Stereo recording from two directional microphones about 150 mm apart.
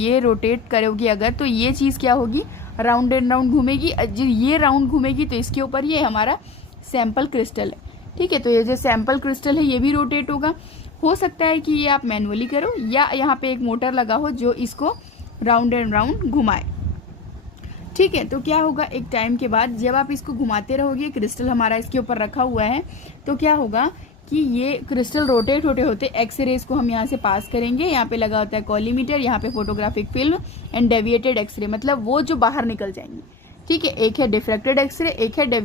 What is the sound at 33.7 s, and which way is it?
Speech, 25° left (ahead or behind).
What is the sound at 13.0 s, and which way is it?
A woman's voice, 30° left (ahead or behind).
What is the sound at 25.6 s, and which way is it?
A woman's voice, 40° left (ahead or behind).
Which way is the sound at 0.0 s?
40° left (ahead or behind).